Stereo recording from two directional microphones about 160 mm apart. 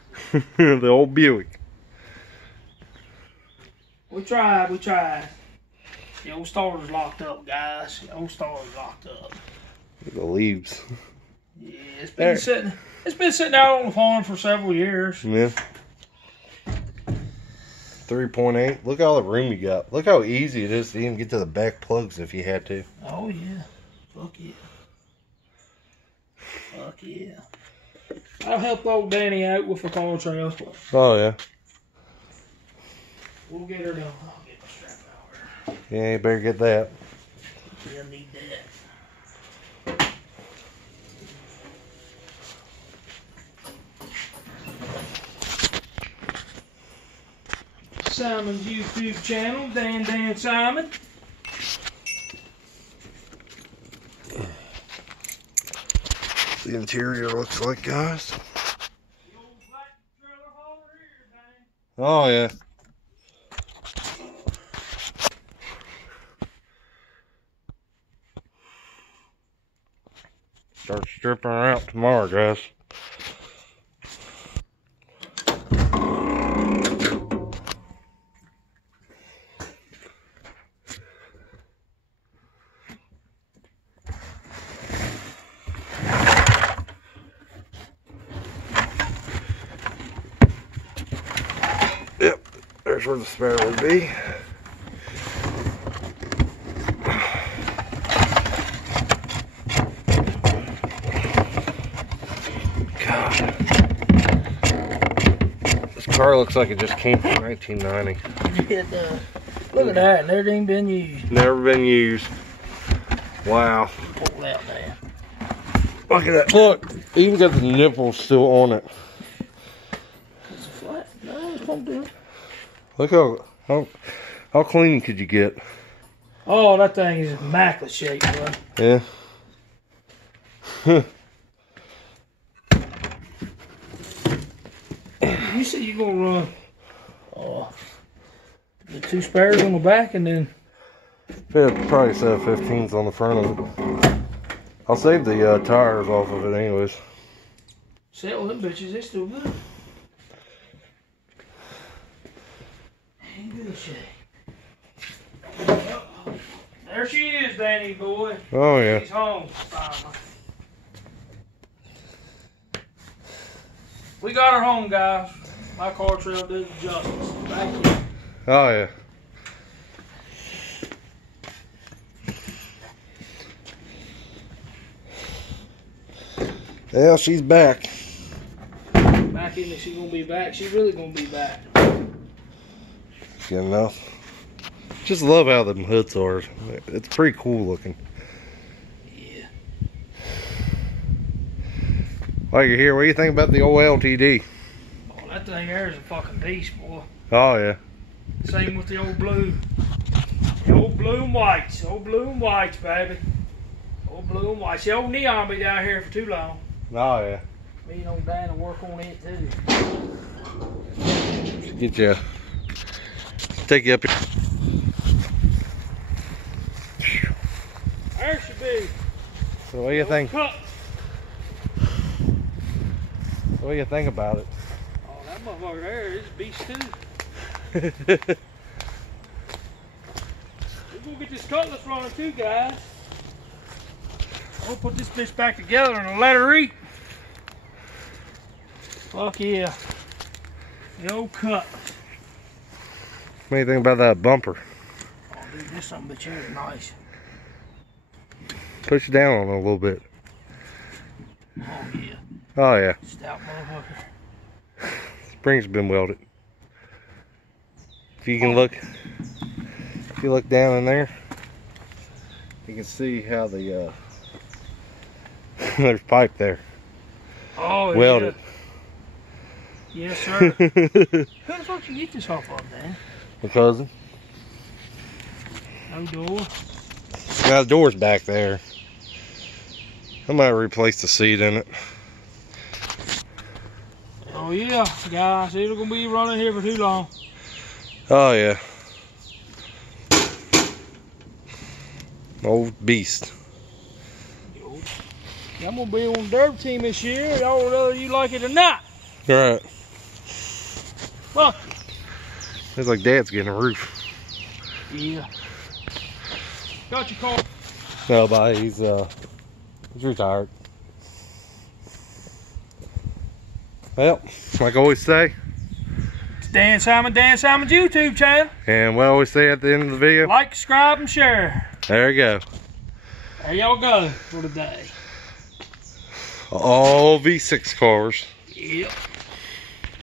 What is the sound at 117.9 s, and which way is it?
Speech, 40° left (ahead or behind).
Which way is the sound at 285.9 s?
25° left (ahead or behind).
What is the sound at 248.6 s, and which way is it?
Speech, 20° left (ahead or behind).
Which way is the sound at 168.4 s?
25° left (ahead or behind).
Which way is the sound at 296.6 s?
30° right (ahead or behind).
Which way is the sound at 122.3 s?
25° left (ahead or behind).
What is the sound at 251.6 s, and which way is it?
Speech, 15° left (ahead or behind).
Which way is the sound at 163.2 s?
25° left (ahead or behind).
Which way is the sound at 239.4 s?
25° right (ahead or behind).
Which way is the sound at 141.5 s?
20° left (ahead or behind).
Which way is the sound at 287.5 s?
5° left (ahead or behind).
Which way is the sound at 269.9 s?
15° left (ahead or behind).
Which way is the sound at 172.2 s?
60° left (ahead or behind).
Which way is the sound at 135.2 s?
40° left (ahead or behind).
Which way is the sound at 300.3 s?
25° right (ahead or behind).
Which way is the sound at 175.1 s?
35° left (ahead or behind).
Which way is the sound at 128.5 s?
30° left (ahead or behind).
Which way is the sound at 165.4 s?
20° left (ahead or behind).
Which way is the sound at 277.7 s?
20° left (ahead or behind).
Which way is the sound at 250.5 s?
15° left (ahead or behind).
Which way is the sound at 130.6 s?
30° left (ahead or behind).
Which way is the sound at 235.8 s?
10° right (ahead or behind).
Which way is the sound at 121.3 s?
35° left (ahead or behind).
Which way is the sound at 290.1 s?
10° left (ahead or behind).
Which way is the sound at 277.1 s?
5° left (ahead or behind).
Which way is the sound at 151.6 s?
10° left (ahead or behind).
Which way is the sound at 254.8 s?
15° left (ahead or behind).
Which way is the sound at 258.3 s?
10° left (ahead or behind).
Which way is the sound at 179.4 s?
60° left (ahead or behind).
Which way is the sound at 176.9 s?
55° left (ahead or behind).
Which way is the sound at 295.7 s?
75° right (ahead or behind).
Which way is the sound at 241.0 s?
Centre (ahead or behind).